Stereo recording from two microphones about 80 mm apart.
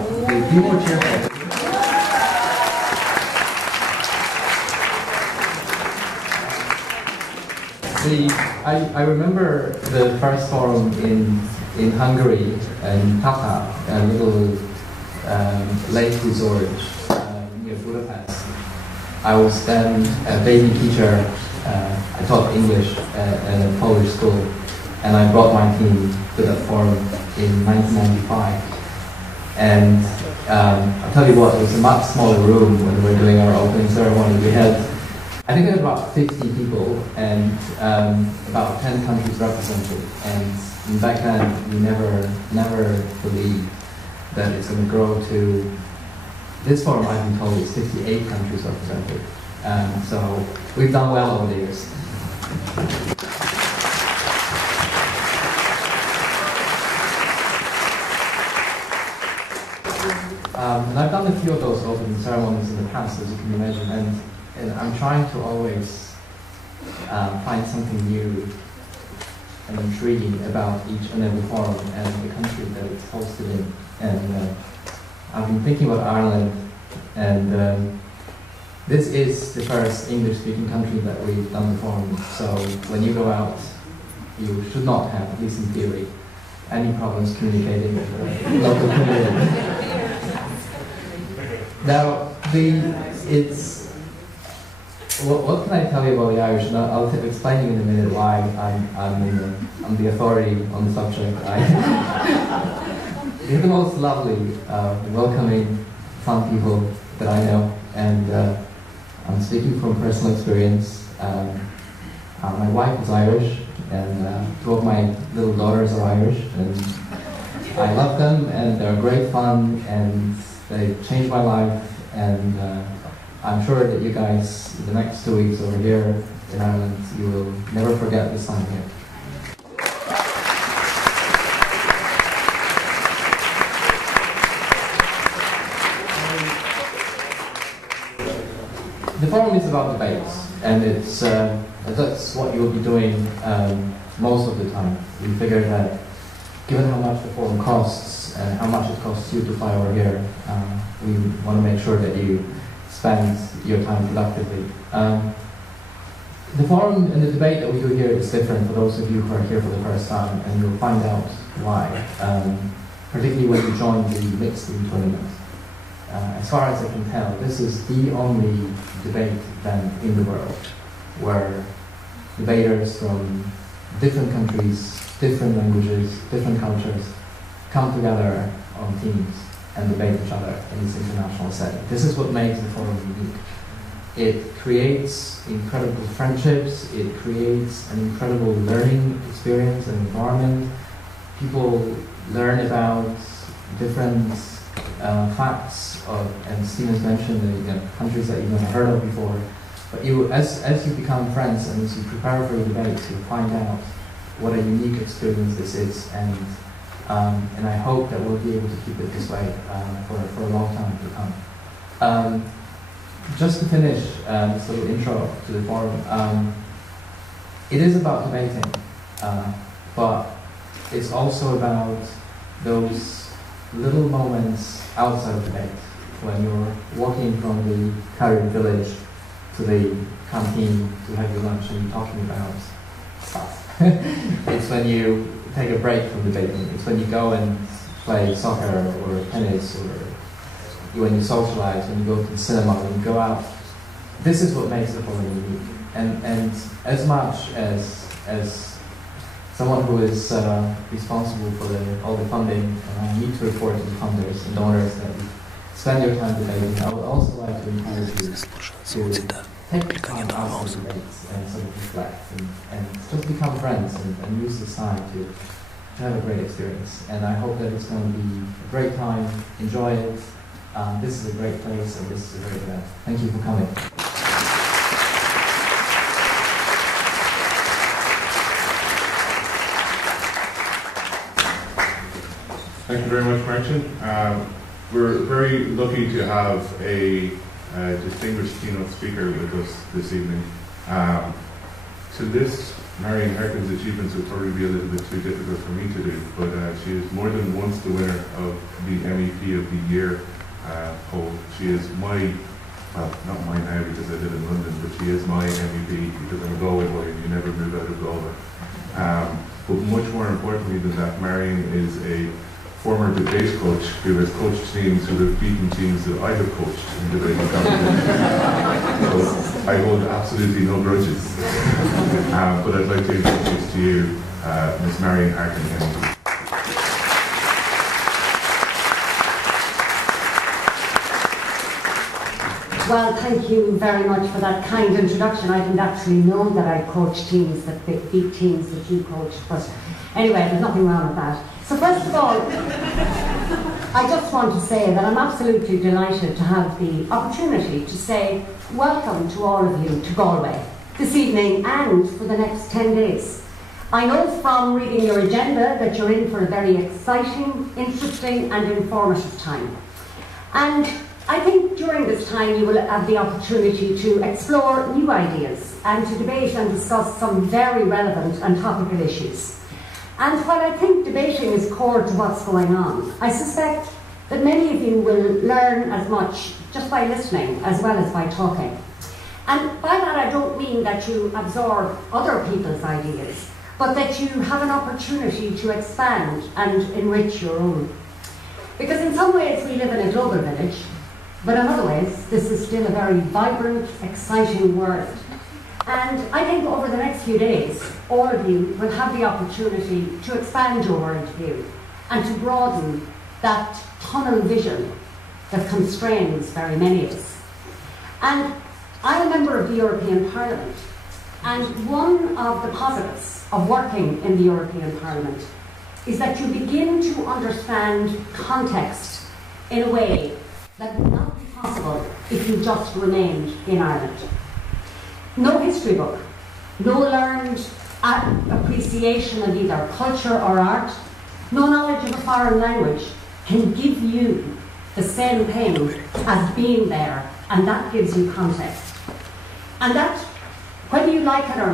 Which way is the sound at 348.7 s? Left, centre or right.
Centre.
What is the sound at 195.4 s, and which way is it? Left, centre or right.
A man's voice, centre.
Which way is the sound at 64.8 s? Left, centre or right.
Centre.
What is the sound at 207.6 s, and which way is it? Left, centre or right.
Speech, right.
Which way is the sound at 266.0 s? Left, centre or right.
Centre.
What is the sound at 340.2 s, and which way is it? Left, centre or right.
A woman's voice, centre.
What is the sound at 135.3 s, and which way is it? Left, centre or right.
Applause, centre.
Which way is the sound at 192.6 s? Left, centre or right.
Centre.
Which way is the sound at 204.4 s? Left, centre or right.
Centre.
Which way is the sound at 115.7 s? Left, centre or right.
Centre.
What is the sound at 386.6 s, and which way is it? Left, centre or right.
A woman's voice, centre.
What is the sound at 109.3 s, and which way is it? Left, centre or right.
Speech, right.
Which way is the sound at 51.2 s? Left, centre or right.
Centre.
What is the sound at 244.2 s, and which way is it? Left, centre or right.
Speech, centre.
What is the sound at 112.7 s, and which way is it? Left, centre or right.
Speech, centre.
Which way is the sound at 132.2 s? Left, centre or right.
Left.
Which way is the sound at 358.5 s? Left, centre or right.
Centre.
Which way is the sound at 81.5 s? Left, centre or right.
Centre.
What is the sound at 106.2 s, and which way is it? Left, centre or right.
Speech, centre.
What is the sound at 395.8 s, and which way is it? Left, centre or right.
A woman's voice, centre.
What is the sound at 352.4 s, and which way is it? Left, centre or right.
Speech, centre.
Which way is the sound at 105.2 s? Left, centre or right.
Right.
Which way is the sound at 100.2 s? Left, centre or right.
Centre.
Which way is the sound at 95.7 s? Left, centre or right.
Centre.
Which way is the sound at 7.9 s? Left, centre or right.
Centre.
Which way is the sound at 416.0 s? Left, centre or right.
Centre.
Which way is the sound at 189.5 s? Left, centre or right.
Centre.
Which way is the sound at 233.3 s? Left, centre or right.
Centre.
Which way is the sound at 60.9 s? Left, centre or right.
Centre.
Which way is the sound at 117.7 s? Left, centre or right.
Right.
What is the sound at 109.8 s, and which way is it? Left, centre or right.
Speech, centre.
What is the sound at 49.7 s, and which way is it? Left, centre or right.
A man's voice, centre.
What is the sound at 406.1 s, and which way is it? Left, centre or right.
Speech, centre.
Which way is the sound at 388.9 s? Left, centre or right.
Centre.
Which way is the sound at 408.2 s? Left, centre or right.
Centre.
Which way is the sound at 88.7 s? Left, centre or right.
Centre.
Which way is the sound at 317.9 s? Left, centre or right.
Centre.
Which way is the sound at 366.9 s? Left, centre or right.
Centre.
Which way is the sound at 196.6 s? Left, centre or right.
Centre.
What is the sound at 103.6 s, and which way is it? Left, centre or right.
Speech, right.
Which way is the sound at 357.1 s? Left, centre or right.
Centre.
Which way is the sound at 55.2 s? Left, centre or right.
Centre.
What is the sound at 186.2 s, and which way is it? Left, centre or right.
Speech, centre.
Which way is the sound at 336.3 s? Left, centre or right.
Centre.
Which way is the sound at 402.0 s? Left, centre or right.
Centre.